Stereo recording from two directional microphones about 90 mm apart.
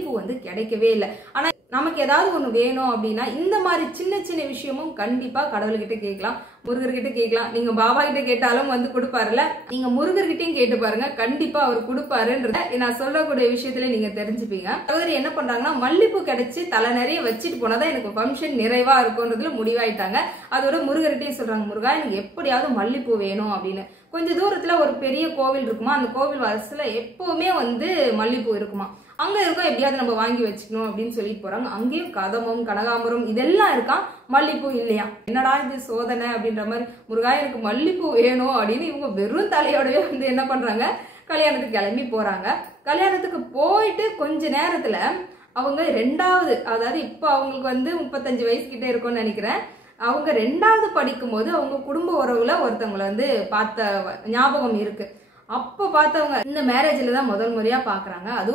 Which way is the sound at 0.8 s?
20° right (ahead or behind).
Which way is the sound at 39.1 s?
20° right (ahead or behind).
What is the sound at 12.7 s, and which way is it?
A woman's voice, 20° right (ahead or behind).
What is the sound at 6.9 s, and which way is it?
A woman's voice, 20° right (ahead or behind).